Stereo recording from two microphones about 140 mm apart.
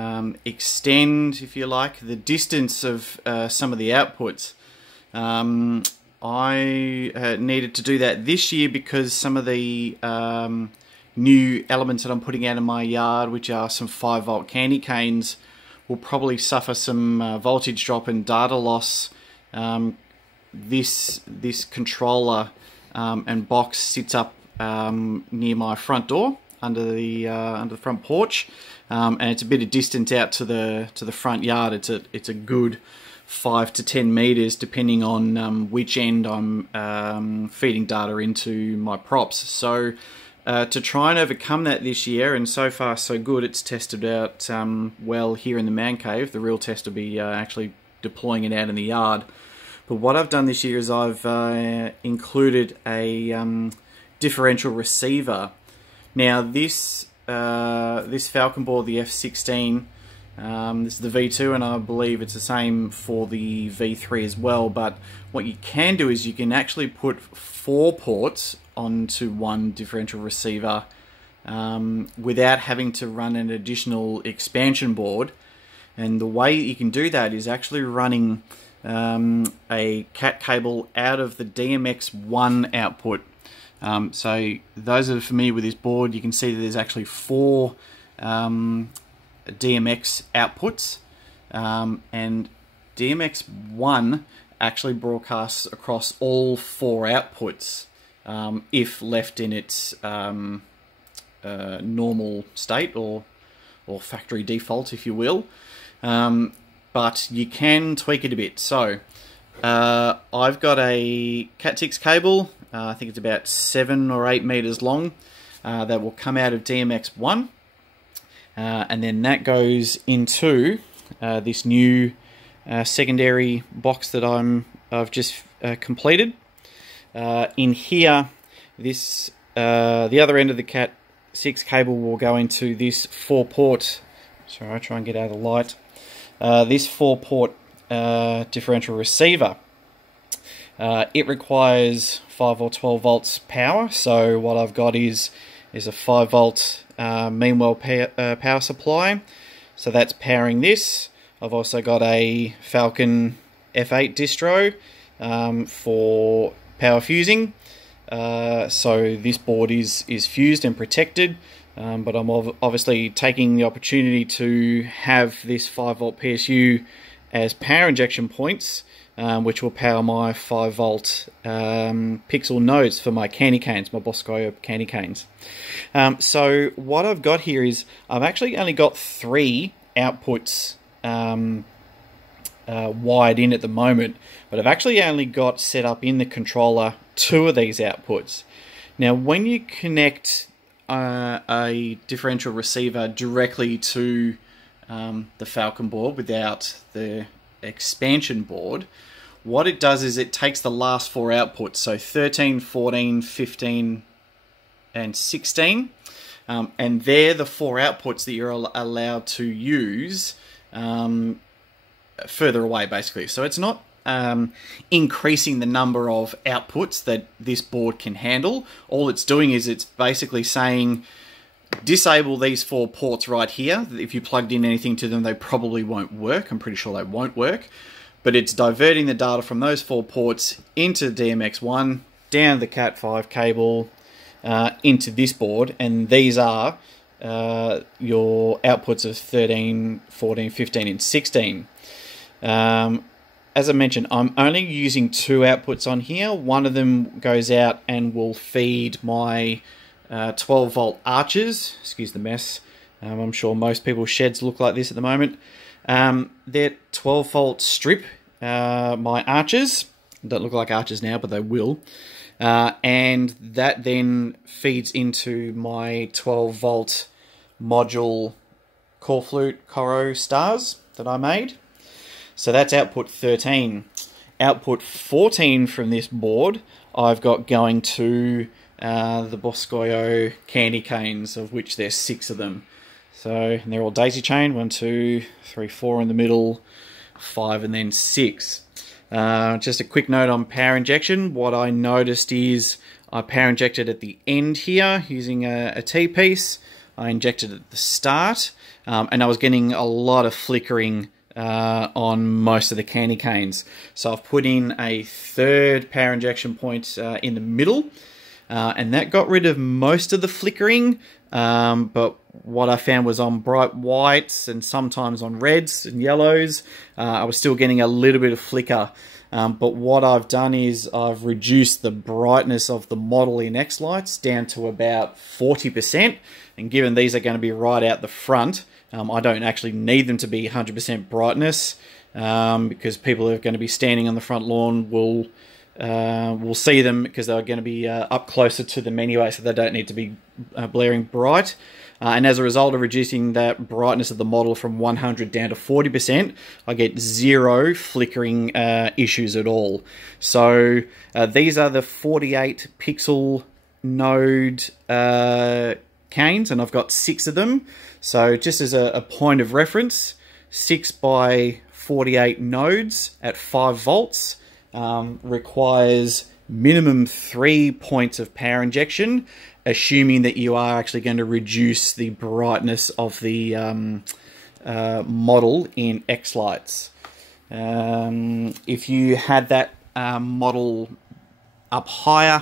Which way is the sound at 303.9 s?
Centre (ahead or behind).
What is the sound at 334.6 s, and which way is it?
Speech, 5° left (ahead or behind).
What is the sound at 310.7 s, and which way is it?
Speech, 5° right (ahead or behind).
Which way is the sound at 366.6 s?
25° right (ahead or behind).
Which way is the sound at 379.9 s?
5° left (ahead or behind).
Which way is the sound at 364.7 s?
30° right (ahead or behind).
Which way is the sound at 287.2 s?
10° right (ahead or behind).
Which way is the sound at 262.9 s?
5° right (ahead or behind).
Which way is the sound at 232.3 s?
15° right (ahead or behind).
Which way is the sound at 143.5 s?
10° right (ahead or behind).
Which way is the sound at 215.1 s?
Centre (ahead or behind).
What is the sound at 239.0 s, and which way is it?
Speech, centre (ahead or behind).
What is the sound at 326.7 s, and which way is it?
Speech, 5° left (ahead or behind).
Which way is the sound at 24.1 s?
5° left (ahead or behind).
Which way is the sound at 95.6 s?
10° left (ahead or behind).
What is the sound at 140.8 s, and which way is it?
Speech, 5° right (ahead or behind).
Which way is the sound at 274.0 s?
15° right (ahead or behind).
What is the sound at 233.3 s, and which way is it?
Speech, centre (ahead or behind).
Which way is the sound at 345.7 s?
Centre (ahead or behind).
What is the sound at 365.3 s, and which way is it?
Speech, 35° right (ahead or behind).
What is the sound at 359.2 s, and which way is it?
Speech, 10° right (ahead or behind).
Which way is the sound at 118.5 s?
5° left (ahead or behind).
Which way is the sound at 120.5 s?
Centre (ahead or behind).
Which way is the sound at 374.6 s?
20° right (ahead or behind).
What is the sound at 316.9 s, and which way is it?
Speech, 10° right (ahead or behind).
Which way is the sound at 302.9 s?
25° right (ahead or behind).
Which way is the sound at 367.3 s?
5° right (ahead or behind).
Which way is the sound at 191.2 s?
10° right (ahead or behind).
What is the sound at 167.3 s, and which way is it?
Speech, 10° right (ahead or behind).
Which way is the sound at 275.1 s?
5° right (ahead or behind).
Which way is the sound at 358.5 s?
30° right (ahead or behind).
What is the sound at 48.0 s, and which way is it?
Speech, 10° left (ahead or behind).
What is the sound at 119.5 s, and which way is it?
Speech, 40° right (ahead or behind).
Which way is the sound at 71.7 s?
10° left (ahead or behind).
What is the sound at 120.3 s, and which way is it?
Speech, 10° right (ahead or behind).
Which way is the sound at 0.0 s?
10° left (ahead or behind).